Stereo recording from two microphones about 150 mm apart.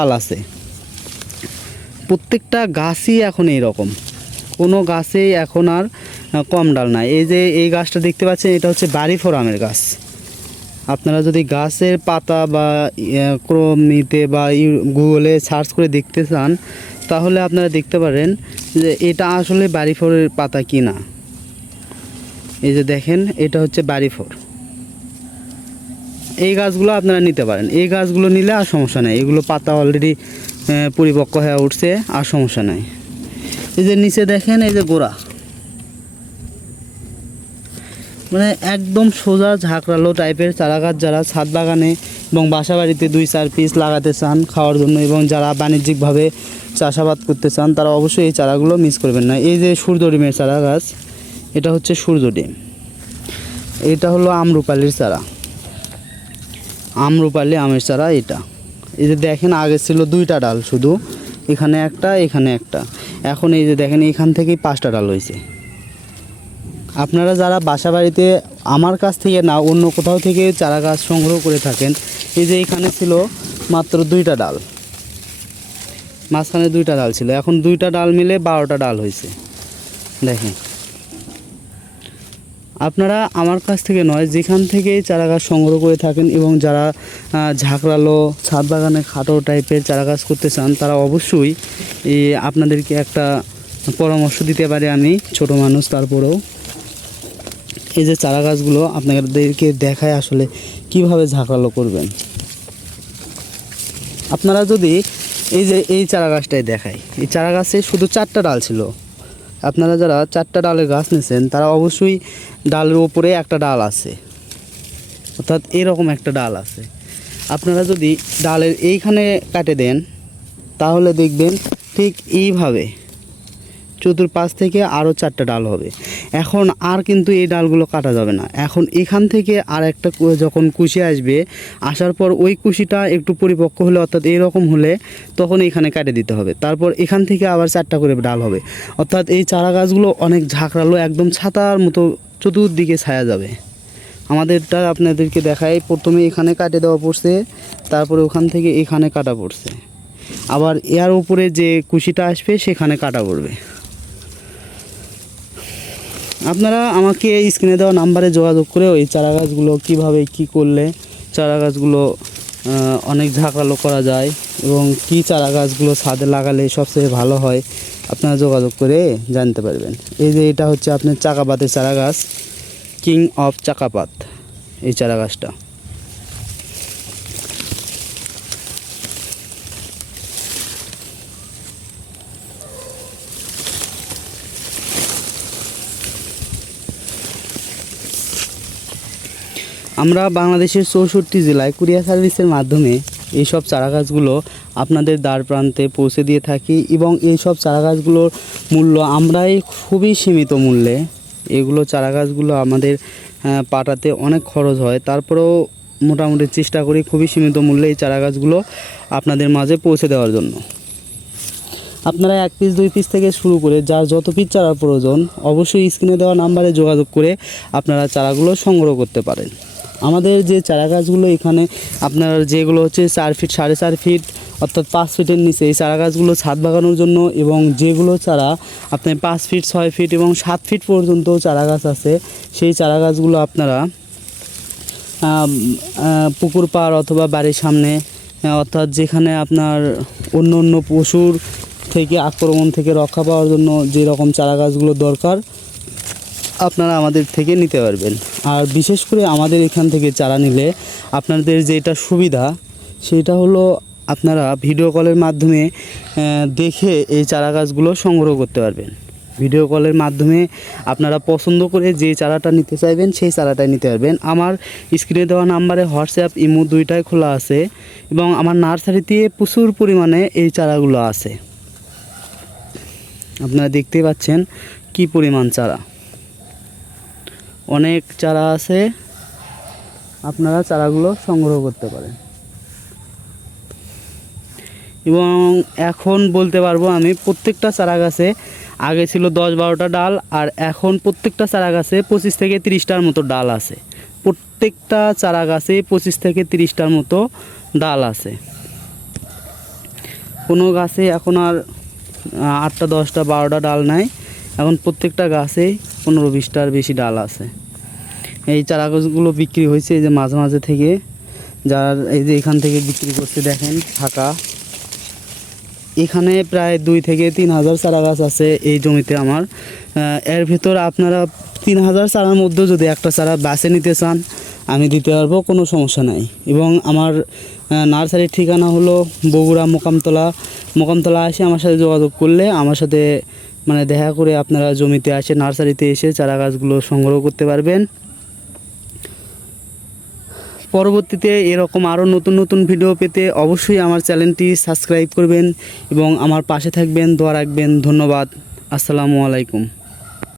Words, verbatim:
আছে, প্রত্যেকটা গাছই এখন এইরকম, কোনো গাছেই এখন আর কম ডাল নাই। এই যে এই গাছটা দেখতে পাচ্ছেন, এটা হচ্ছে বাড়ি ফোরামের গাছ। আপনারা যদি গাছের পাতা বা ক্রমিতে বা গুগলে সার্চ করে দেখতে চান তাহলে আপনারা দেখতে পারেন যে এটা আসলে বাড়ি ফোরের পাতা কি না। এই যে দেখেন, এটা হচ্ছে বাড়ি ফোর। এই গাছগুলো আপনারা নিতে পারেন, এই গাছগুলো নিলে আর সমস্যা নেই, এগুলো পাতা অলরেডি পরিপক্ক হয়ে উঠছে, আর সমস্যা নাই। এই যে নিচে দেখেন, এই যে গোড়া মানে একদম সোজা ঝাঁকড়ালো টাইপের চারা গাছ। যারা ছাদ বাগানে এবং বাসা বাড়িতে দুই চার পিস লাগাতে চান খাওয়ার জন্য, এবং যারা বাণিজ্যিকভাবে চাষাবাদ করতে চান তারা অবশ্যই এই চারাগুলো মিস করবেন না। এই যে সূর্য ডিমের চারা গাছ, এটা হচ্ছে সূর্য ডিম। এটা হলো আমরুপালির চারা, আমরুপালি আমের চারা এটা। এই যে দেখেন, আগে ছিল দুইটা ডাল শুধু, এখানে একটা এখানে একটা, এখন এই যে দেখেন এখান থেকেই পাঁচটা ডাল হয়েছে। আপনারা যারা বাসা বাড়িতে আমার কাছ থেকে না অন্য কোথাও থেকে চারা গাছ সংগ্রহ করে থাকেন, এই যে এখানে ছিল মাত্র দুইটা ডাল, মাঝখানে দুইটা ডাল ছিল, এখন দুইটা ডাল মিলে বারোটা ডাল হয়েছে। দেখেন, আপনারা আমার কাছ থেকে নয়, যেখান থেকেই চারা গাছ সংগ্রহ করে থাকেন এবং যারা ঝাঁকড়ালো ছাদ বাগানে খাটো টাইপের চারা গাছ করতে চান তারা অবশ্যই এই আপনাদেরকে একটা পরামর্শ দিতে পারি আমি, ছোট মানুষ তারপরেও। এই যে চারা গাছগুলো আপনাদেরকে দেখায় আসলে কিভাবে ঝাঁকড়ালো করবেন। আপনারা যদি এই যে এই চারা গাছটাই দেখায়, এই চারা গাছে শুধু চারটা ডাল ছিল। আপনারা যারা চারটা ডালের গাছ নিয়েছেন তারা অবশ্যই ডালের ওপরে একটা ডাল আছে, অর্থাৎ এরকম একটা ডাল আছে। আপনারা যদি ডালের এইখানে কাটে দেন তাহলে দেখবেন ঠিক এইভাবে চতুর্পাশ থেকে আরও চারটা ডাল হবে। এখন আর কিন্তু এই ডালগুলো কাটা যাবে না, এখন এখান থেকে আর একটা যখন কুশি আসবে, আসার পর ওই কুশিটা একটু পরিপক্ক হলে অর্থাৎ এইরকম হলে তখন এখানে কাটে দিতে হবে। তারপর এখান থেকে আবার চারটা করে ডাল হবে, অর্থাৎ এই চারা গাছগুলো অনেক ঝাঁকড়ালো, একদম ছাতার মতো চতুর্দিকে ছায়া যাবে। আমাদেরটা আপনাদেরকে দেখাই, প্রথমে এখানে কাটে দেওয়া পড়ছে, তারপরে ওখান থেকে এখানে কাটা পড়ছে, আবার এর উপরে যে কুশিটা আসবে সেখানে কাটা পড়বে। আপনারা আমাকে স্ক্রিনে দেওয়া নাম্বারে যোগাযোগ করে ওই চারা গাছগুলো কীভাবে কী করলে চারা গাছগুলো অনেক ঝাঁকালো করা যায় এবং কি চারা গাছগুলো ছাদে লাগালে সবচেয়ে ভালো হয় আপনারা যোগাযোগ করে জানতে পারবেন। এই যে এটা হচ্ছে আপনার চাকাপাতের চারা গাছ, কিং অফ চাকাপাত এই চারা গাছটা। আমরা বাংলাদেশের চৌষট্টি জেলায় কুরিয়ার সার্ভিসের মাধ্যমে এই সব চারা গাছগুলো আপনাদের দ্বার প্রান্তে পৌঁছে দিয়ে থাকি এবং এই সব চারা গাছগুলোর মূল্য আমরাই খুবই সীমিত মূল্যে, এগুলো চারা গাছগুলো আমাদের পাঠাতে অনেক খরচ হয়, তারপরেও মোটামুটি চেষ্টা করি খুবই সীমিত মূল্যে এই চারা গাছগুলো আপনাদের মাঝে পৌঁছে দেওয়ার জন্য। আপনারা এক পিস দুই পিস থেকে শুরু করে যার যত পিস চারার প্রয়োজন অবশ্যই স্ক্রিনে দেওয়া নাম্বারে যোগাযোগ করে আপনারা চারাগুলো সংগ্রহ করতে পারেন। আমাদের যে চারা গাছগুলো এখানে আপনার যেগুলো হচ্ছে চার ফিট সাড়ে চার ফিট অর্থাৎ পাঁচ ফিটের নিচে এই চারা গাছগুলো ছাদ বাগানোর জন্য, এবং যেগুলো চারা আপনি পাঁচ ফিট ছয় ফিট এবং সাত ফিট পর্যন্ত চারা গাছ আছে সেই চারা গাছগুলো আপনারা পুকুর পাড় অথবা বাড়ির সামনে অর্থাৎ যেখানে আপনার অন্য অন্য পশুর থেকে আক্রমণ থেকে রক্ষা পাওয়ার জন্য যে রকম চারা গাছগুলো দরকার আপনারা আমাদের থেকে নিতে পারবেন। আর বিশেষ করে আমাদের এখান থেকে চারা নিলে আপনাদের যেটা সুবিধা সেটা হলো আপনারা ভিডিও কলের মাধ্যমে দেখে এই চারা গাছগুলো সংগ্রহ করতে পারবেন। ভিডিও কলের মাধ্যমে আপনারা পছন্দ করে যে চারাটা নিতে চাইবেন সেই চারাটাই নিতে পারবেন। আমার স্ক্রিনে দেওয়া নাম্বারে হোয়াটসঅ্যাপ ইমো দুইটাই খোলা আছে এবং আমার নার্সারিতে প্রচুর পরিমাণে এই চারাগুলো আছে, আপনারা দেখতে পাচ্ছেন কি পরিমাণ চারা, অনেক চারা আছে, আপনারা চারাগুলো সংগ্রহ করতে পারেন। এবং এখন বলতে পারবো আমি প্রত্যেকটা চারা গাছে আগে ছিল দশ বারোটা ডাল আর এখন প্রত্যেকটা চারা গাছে পঁচিশ থেকে তিরিশটার মতো ডাল আছে, প্রত্যেকটা চারা গাছে পঁচিশ থেকে তিরিশটার মতো ডাল আছে। কোনো গাছে এখন আর আটটা দশটা বারোটা ডাল নাই, এখন প্রত্যেকটা গাছে পনেরো বিশটার বেশি ডাল আছে। এই চারা গাছগুলো বিক্রি হয়েছে এই যে মাঝে মাঝে থেকে, যার এই যে এখান থেকে বিক্রি করতে দেখেন ফাঁকা, এখানে প্রায় দুই থেকে তিন হাজার চারা গাছ আছে এই জমিতে আমার। এর ভিতর আপনারা তিন হাজার চারার মধ্যে যদি একটা চারা বাছে নিতে চান আমি দিতে পারবো, কোনো সমস্যা নাই। এবং আমার নার্সারির ঠিকানা হলো বগুড়া মোকামতলা, মোকামতলা এসে আমার সাথে যোগাযোগ করলে আমার সাথে মানে দেখা করে আপনারা জমিতে আসে নার্সারিতে এসে চারা গাছগুলো সংগ্রহ করতে পারবেন। পরবর্তীতে এরকম আরও নতুন নতুন ভিডিও পেতে অবশ্যই আমার চ্যানেলটি সাবস্ক্রাইব করবেন এবং আমার পাশে থাকবেন, দোয়া রাখবেন। ধন্যবাদ, আসসালামু আলাইকুম।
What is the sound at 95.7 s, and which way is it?
Speech, 85° left.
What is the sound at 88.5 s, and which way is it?
Speech, 10° left (ahead or behind).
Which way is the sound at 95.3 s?
30° left (ahead or behind).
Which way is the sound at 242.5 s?
50° left (ahead or behind).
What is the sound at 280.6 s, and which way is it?
Speech, 15° left (ahead or behind).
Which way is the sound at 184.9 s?
25° right (ahead or behind).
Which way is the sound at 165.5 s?
20° left (ahead or behind).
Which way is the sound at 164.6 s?
15° left (ahead or behind).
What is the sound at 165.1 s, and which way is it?
Speech, 35° left (ahead or behind).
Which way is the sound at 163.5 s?
10° left (ahead or behind).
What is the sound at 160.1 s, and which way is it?
Speech, 45° left (ahead or behind).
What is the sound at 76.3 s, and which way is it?
Speech, centre (ahead or behind).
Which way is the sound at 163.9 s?
30° left (ahead or behind).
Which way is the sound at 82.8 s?
5° left (ahead or behind).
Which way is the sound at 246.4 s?
25° left (ahead or behind).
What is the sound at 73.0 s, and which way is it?
Speech, 20° left (ahead or behind).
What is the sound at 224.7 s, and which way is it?
Speech, 35° left (ahead or behind).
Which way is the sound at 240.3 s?
35° left (ahead or behind).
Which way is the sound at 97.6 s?
40° left (ahead or behind).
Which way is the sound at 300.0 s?
10° left (ahead or behind).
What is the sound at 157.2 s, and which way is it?
Speech, 15° left (ahead or behind).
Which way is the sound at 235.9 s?
35° left (ahead or behind).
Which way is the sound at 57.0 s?
Centre (ahead or behind).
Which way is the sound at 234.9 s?
35° left (ahead or behind).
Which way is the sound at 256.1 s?
Centre (ahead or behind).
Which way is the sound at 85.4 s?
35° left (ahead or behind).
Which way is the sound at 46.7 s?
10° left (ahead or behind).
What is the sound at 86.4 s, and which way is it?
Speech, 30° left (ahead or behind).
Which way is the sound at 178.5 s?
30° right (ahead or behind).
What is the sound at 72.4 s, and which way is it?
Speech, 10° left (ahead or behind).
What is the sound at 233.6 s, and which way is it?
Speech, 15° left (ahead or behind).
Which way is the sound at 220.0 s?
35° left (ahead or behind).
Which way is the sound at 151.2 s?
5° left (ahead or behind).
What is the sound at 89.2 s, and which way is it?
Speech, 20° left (ahead or behind).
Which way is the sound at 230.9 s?
40° left (ahead or behind).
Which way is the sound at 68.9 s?
10° left (ahead or behind).